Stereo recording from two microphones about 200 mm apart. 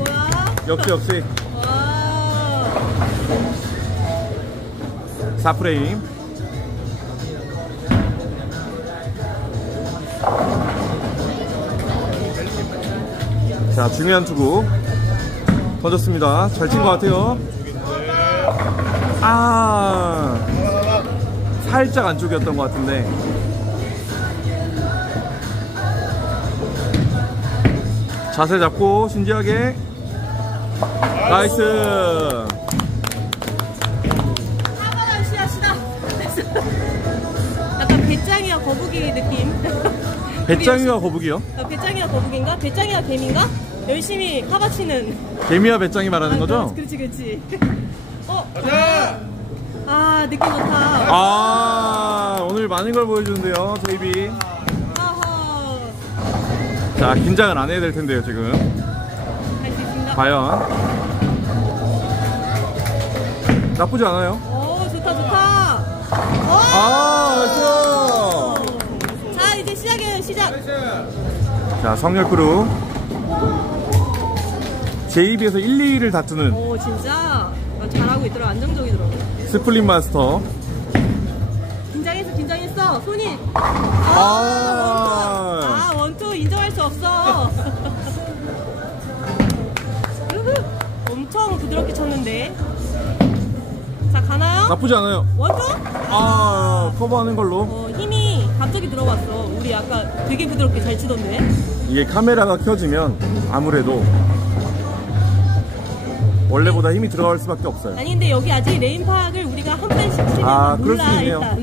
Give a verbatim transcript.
역시 역시. 사 프레임. 자, 중요한 투구 던졌습니다. 잘 친 것 같아요. 아, 살짝 안쪽이었던 것 같은데. 자세 잡고 진지하게. 나이스. 한번 시다 시다. 약간 배짱이와 거북이 느낌. 배짱이와 거북이요? 어, 배짱이와 거북인가? 배짱이와 개미인가? 열심히 카바치는. 개미와 배짱이 말하는 아, 거죠? 그렇지 그렇지. 어? 가자! 아, 느낌 좋다. 아, 오늘 많은 걸 보여주는데요, 제이비. 아하. 자, 긴장을 안 해야 될 텐데요, 지금. 할 수 있습니다. 과연. 나쁘지 않아요. 오, 좋다, 좋다. 오! 아, 좋아. 자, 이제 시작이에요, 시작. 자, 성렬 크루. 제이비에서 일, 이 위를 다투는. 오, 진짜 잘하고 있더라. 안정적이더라고. 스플릿 마스터. 긴장했어, 긴장했어. 손이. 아, 원투. 아, 원투 인정할 수 없어. 엄청 부드럽게 쳤는데. 자, 가나요? 나쁘지 않아요. 원투? 아, 커버하는 걸로. 어, 힘이 갑자기 들어갔어. 우리 아까 되게 부드럽게 잘 치던데. 이게 카메라가 켜지면 아무래도 원래보다 힘이 들어갈 수밖에 없어요. 아니 근데 여기 아직 레인파악을 우리가 한 번씩 치면 아, 몰라 일단.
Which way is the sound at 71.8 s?
15° right (ahead or behind).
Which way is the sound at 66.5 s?
40° left (ahead or behind).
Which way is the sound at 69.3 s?
40° left (ahead or behind).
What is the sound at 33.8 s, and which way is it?
Music, 25° left (ahead or behind).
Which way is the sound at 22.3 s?
10° right (ahead or behind).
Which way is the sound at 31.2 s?
Centre (ahead or behind).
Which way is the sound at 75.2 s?
15° right (ahead or behind).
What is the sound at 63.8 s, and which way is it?
Speech, 10° right (ahead or behind).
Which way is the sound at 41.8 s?
35° left (ahead or behind).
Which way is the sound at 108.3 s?
30° left (ahead or behind).